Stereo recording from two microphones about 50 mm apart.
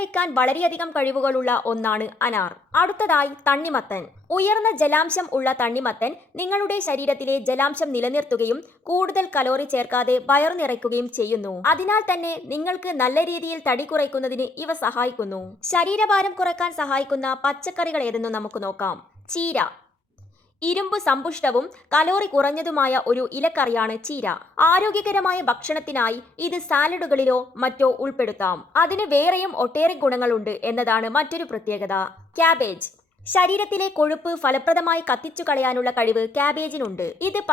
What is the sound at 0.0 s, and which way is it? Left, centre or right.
A woman's voice, left.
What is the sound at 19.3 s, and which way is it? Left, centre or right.
A woman's voice, left.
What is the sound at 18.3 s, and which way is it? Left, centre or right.
A woman's voice, left.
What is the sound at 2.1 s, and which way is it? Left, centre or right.
A woman's voice, left.